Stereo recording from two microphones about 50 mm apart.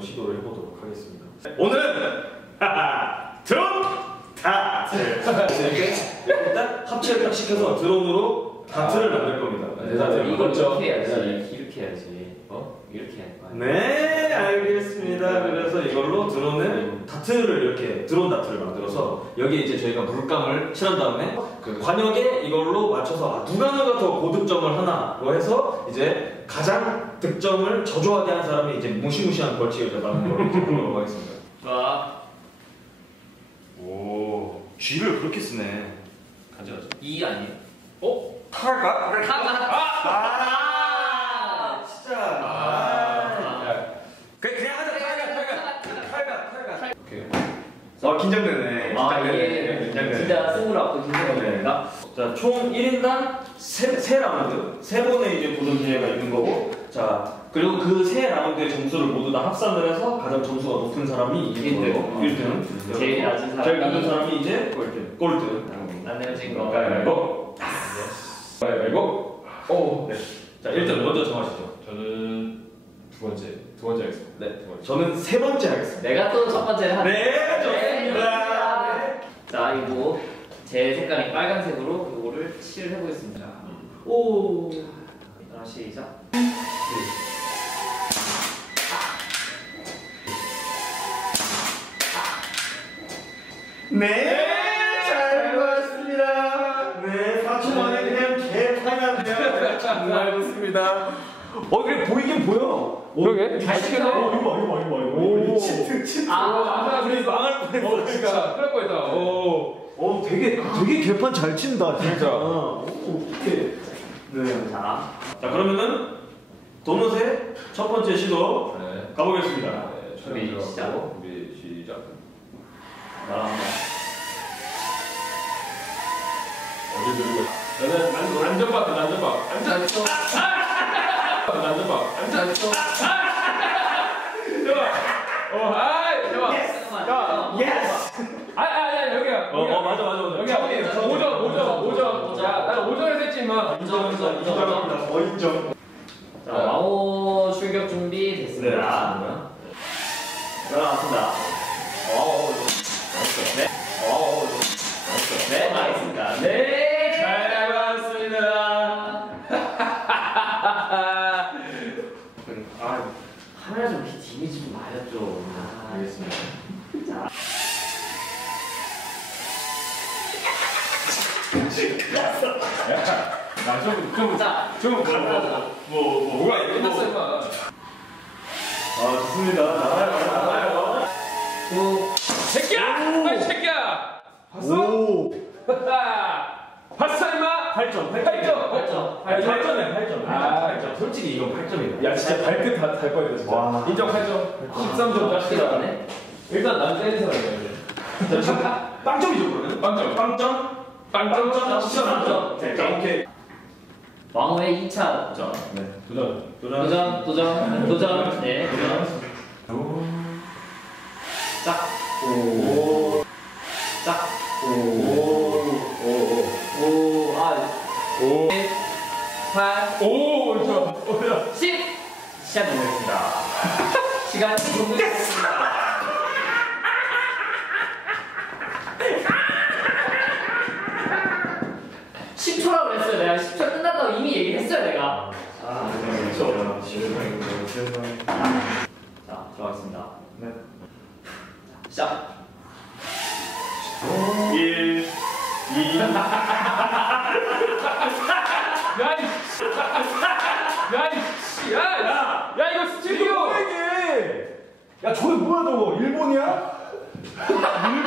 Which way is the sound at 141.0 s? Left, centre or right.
Right.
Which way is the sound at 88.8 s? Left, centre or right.
Centre.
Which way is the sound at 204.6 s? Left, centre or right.
Centre.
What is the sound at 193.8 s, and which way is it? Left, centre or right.
A man's voice, right.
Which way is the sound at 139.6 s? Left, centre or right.
Right.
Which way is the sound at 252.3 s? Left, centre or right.
Centre.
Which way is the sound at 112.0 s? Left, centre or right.
Centre.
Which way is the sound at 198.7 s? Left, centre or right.
Centre.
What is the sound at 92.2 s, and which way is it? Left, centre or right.
Tap, centre.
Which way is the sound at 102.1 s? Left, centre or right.
Right.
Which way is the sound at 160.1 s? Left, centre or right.
Left.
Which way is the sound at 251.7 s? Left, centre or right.
Left.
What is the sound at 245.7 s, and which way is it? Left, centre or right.
Speech, centre.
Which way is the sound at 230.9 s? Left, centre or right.
Centre.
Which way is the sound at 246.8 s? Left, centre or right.
Centre.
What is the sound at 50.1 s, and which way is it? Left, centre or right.
A man's voice, centre.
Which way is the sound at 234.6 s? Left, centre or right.
Centre.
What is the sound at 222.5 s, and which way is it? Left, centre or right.
Speech, centre.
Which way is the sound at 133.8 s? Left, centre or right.
Centre.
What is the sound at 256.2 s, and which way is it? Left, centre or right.
A man's voice, right.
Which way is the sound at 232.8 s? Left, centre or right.
Centre.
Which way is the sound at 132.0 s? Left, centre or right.
Centre.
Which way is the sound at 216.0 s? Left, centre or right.
Centre.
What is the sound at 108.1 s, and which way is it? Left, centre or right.
A man's voice, centre.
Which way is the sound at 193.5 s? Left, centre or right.
Right.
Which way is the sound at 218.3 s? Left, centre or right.
Centre.